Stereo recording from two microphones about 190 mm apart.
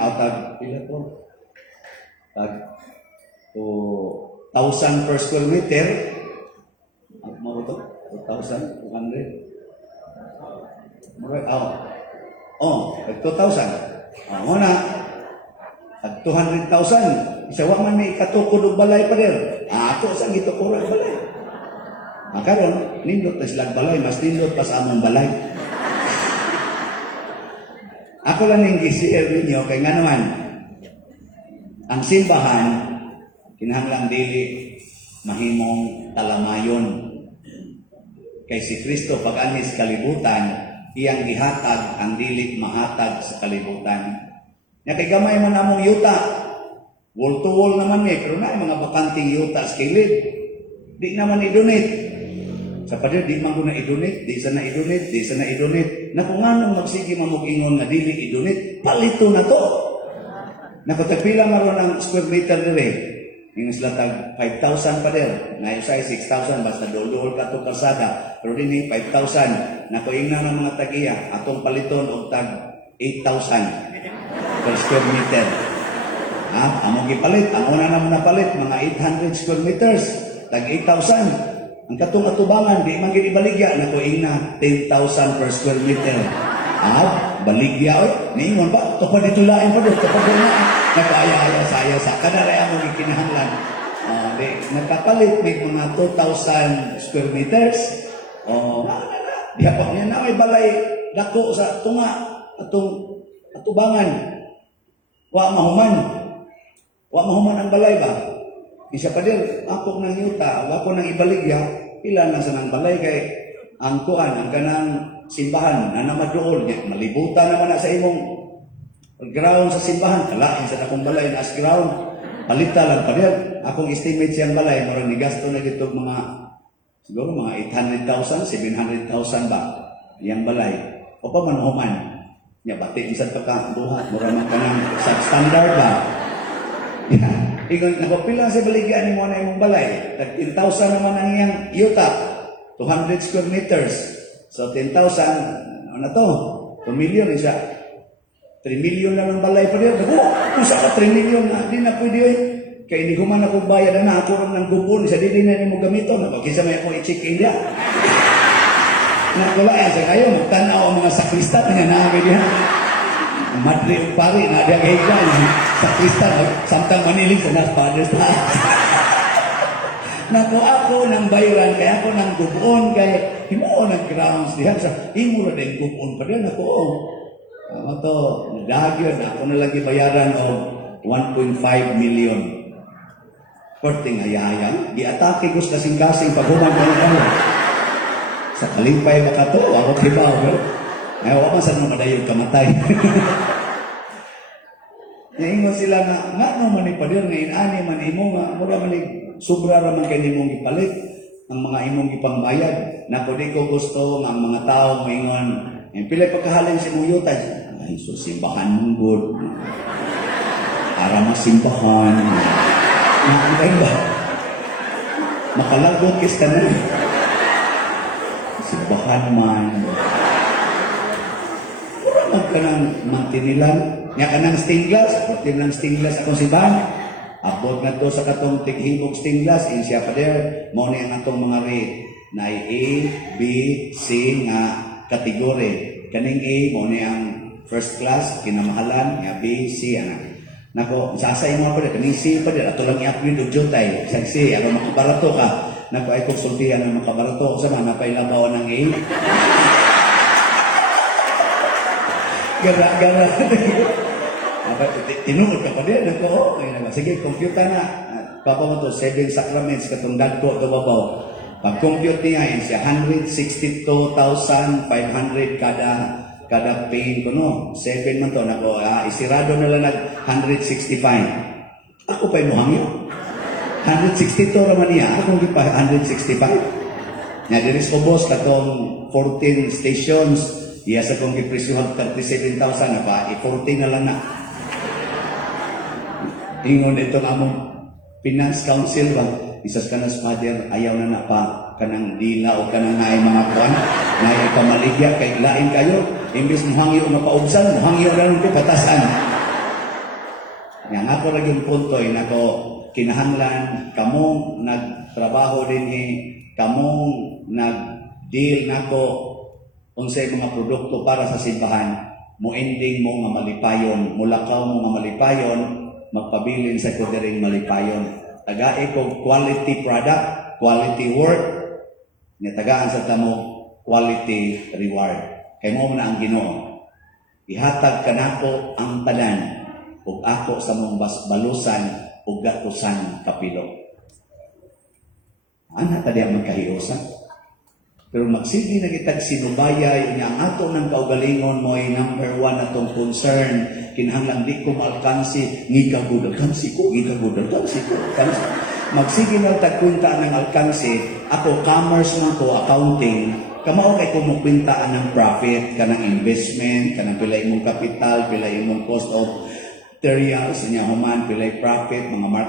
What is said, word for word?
Tag, ila to? Tag, to, thousand per square meter. Ang mga ito? two thousand two hundred. Oh, oh, two thousand. Ah, muna. At two hundred thousand. Isa wa man may katukod og balay pa der. Ah, ako sang gitukod og balay. Makaron, nindot na silang balay, mas nindot pa sa among balay. Ako lang yung gi-share ninyo, kaya nga naman, ang simbahan, kinahanglang dili, mahimong talamayon. Kay si Kristo, pag anis kalibutan, iyang gihatag ang dili mahatag sa kalibutan. Nga kay gamay man namong yuta, wall to wall naman may, pero na mga bakanting yuta sa kilid. Di naman i-donate. Sa padre, di man ko na i-donate, di sana i-donate, di sana i-donate. Na kung anong magsige mamugingon na dili i-donate, palito na to. Nakatagpila maroon ang square meter nire. Yung sila tag five thousand pa der. Ngayon sa'yo six thousand, basta dool-dool ka itong kalsada. Pero din five thousand. Nakuing naman mga tagiya, atong paliton o tag eight thousand per square meter. Ha? Among ipalit, ang una naman napalit, mga eight hundred square meters, tag eight thousand. Ang katong atubangan, di man gini baligya, nakuing na ten thousand per square meter. Ah, baligya, oy. Niingon ba? Ito pa dito lain pa doon. Ito pa doon na. Nakaaya-aya sa aya sa kanaraya mong ikinahanglan. Uh, di, nagkapalit may mga two thousand square meters. Oh, di hapak niya na may balay dako sa tunga atong atubangan. Wa mahuman. Wa mahuman ang balay ba? Isa pa din, ako ng yuta, ako ng ibaligya, ilan na sa nang balay kay ang kuan, ang kanang simbahan, na namadool, malibutan naman na sa imong ground sa simbahan, kalain sa akong balay na as ground, palita lang pa rin. Akong estimate siyang balay, marang nigasto na dito mga, siguro mga eight hundred thousand, seven hundred thousand ba, yung balay. O pa man human, niya bati, isang pagkabuhat, marang ka ng substandard ba? Ingon, napapila sa baligyan ni mo na imong balay. ten thousand naman ang iyang yuta. two hundred square meters. So, ten thousand, ano na to? two million, isa. three million na ng balay pa rin. Oh, kung saan ka three million na, di na pwede yun. Kaya hindi ko man ako bayad na ako ng gubon. Isa di din na mo gamito. Kisa may ako i-check in niya. Nakula yan sa kayo. Magtanaw ang mga sakristan na namin yan. Madre o pari, na ada kailan sa Kristan, samtang manilig sa nas Father's House. Naku ako ng bayaran, kaya ako ng gubon, kaya himuon ng grounds diyan sa imo na din gubon pa rin ako. Ano to, nadagyan, ako na lagi bayaran o one point five million. Korting ayayan, giatake ko sa kasing-kasing paghuman ka na sa kalimpay ka to, ako tibaw. Ay, wala man saan madayog kamatay. Naingon sila na, nga naman ipalir, ngayon ani man imo nga, mura man sobra raman kayo nimong ipalit, ang mga imong ipangbayad. Na kung di ko gusto, ang mga tao maingon, eh, pilay pagkahalin si Muyutan. Ay, so simbahan mong good. Para masimbahan. Nakakita ba? Makalagot kis ka na. Simbahan man. Pura man ka ng mantinilan. Nga ka ng stained glass. Pati ng stained glass akong simbahan. Abot na to sa katong tighibog stained glass. In siya pa der. Muna yung atong mga rate. Na A, B, C nga kategori. Kaning A, muna yung first class, kinamahalan. Nga B, C, nga. Nako, sasay mo pa rin, kanisi pa rin, ato lang i-upgrade o jutay. Sagsi, ako makabarato ka. Nako, ay konsultihan ng makabarato. Sama, napailabaw ng A. Gara-gara. Tinuod ka pa din. Nako, sige, computer na. Papa mo to, seven sacraments, katong dadko, ito babaw. Pag-compute niya, yun siya, one hundred sixty-two thousand five hundred kada kada pain ko, no? Seven man to. Nako, ah, isirado na lang nag one hundred sixty-five. Ako pa'y muhangyo. one hundred sixty-two raman niya. Ako hindi pa one hundred sixty-five. Nga, diris ko, boss, katong fourteen stations. Iya sa kong kipresyuhan thirty-seven thousand na pa. I-fourteen na lang na. Ingon itong among finance council ba? Isas ka na sa father, ayaw na na pa kanang dila o kanang naay mga kwan. Naay pamaligya, kay lain kayo. Imbis mo hangyo na paubsan, mo hangyo na rin patasan. Yan ako rin yung punto, eh, nako, kinahanglan, kamong nagtrabaho din eh, kamong nag-deal nako unsay mga produkto para sa simbahan, mo ending mo nga malipayon, mulakaw mo nga malipayon, magpabilin sa kudiring malipayon. Tagae ko quality product, quality work, nga tagaan sa tamo, quality reward. Kay mo na ang Ginoo. Ihatag kanako ang tanan ug ako sa mong balusan ug gatusan kapilo. Ana ta diya magkahiusan. Pero magsige na kitag sinubayay nga ang ato ng kaugalingon mo ay number one atong concern. Kinahanglan di ko maalkansi, ngikagud alkansi ko, ngikagud alkansi ko. Magsige na tagkunta ng alkansi, ako commerce man ko, accounting, kamao kay kumukwintaan ng profit, kanang investment, kanang pilay mong capital, pilay mong cost of materials, niya human, pilay profit, mga market.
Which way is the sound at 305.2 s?
50° left (ahead or behind).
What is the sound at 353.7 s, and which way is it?
A man's voice, 50° left (ahead or behind).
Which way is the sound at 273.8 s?
50° left (ahead or behind).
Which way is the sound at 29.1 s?
50° left (ahead or behind).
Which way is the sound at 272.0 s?
45° left (ahead or behind).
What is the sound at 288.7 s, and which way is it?
A man's voice, 55° left (ahead or behind).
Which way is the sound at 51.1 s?
50° left (ahead or behind).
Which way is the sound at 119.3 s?
50° left (ahead or behind).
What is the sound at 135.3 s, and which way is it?
A man's voice, 50° left (ahead or behind).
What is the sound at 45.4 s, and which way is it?
Speech, 50° left (ahead or behind).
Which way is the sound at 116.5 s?
45° left (ahead or behind).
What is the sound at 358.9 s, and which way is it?
A man's voice, 50° left (ahead or behind).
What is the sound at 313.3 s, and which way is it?
A man's voice, 50° left (ahead or behind).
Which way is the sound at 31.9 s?
45° left (ahead or behind).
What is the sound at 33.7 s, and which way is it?
A man's voice, 50° left (ahead or behind).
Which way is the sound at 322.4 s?
50° left (ahead or behind).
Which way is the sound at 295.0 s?
45° left (ahead or behind).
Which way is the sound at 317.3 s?
50° left (ahead or behind).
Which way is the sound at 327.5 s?
50° left (ahead or behind).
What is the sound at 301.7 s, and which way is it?
A man's voice, 50° left (ahead or behind).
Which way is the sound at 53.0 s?
50° left (ahead or behind).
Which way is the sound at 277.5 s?
50° left (ahead or behind).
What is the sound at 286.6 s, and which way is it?
A man's voice, 55° left (ahead or behind).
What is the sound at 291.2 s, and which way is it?
Speech, 50° left (ahead or behind).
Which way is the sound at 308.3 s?
50° left (ahead or behind).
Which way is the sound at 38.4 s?
50° left (ahead or behind).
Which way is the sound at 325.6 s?
50° left (ahead or behind).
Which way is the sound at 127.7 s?
50° left (ahead or behind).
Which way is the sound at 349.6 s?
50° left (ahead or behind).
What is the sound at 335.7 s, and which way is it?
A man's voice, 50° left (ahead or behind).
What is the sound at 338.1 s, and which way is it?
A man's voice, 55° left (ahead or behind).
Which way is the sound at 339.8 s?
50° left (ahead or behind).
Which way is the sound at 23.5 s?
50° left (ahead or behind).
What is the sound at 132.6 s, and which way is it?
A man's voice, 50° left (ahead or behind).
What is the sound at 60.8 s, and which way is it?
A man's voice, 50° left (ahead or behind).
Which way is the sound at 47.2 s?
50° left (ahead or behind).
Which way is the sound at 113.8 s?
50° left (ahead or behind).